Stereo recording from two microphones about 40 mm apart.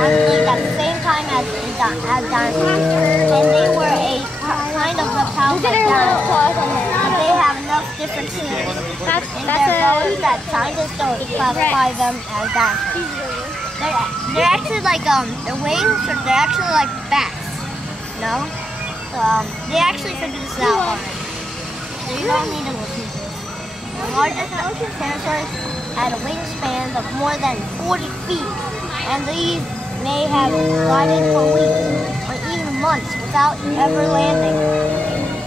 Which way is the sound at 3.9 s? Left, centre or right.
Centre.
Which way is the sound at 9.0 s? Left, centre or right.
Left.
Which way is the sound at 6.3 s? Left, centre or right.
Left.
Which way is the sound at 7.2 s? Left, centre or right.
Centre.